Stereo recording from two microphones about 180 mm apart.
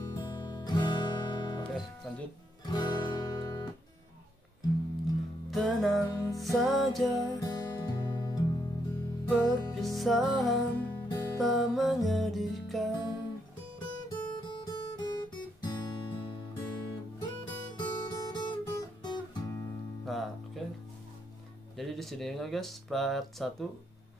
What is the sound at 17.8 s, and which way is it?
Guitar, 25° left (ahead or behind).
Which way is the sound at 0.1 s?
25° left (ahead or behind).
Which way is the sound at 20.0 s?
Centre (ahead or behind).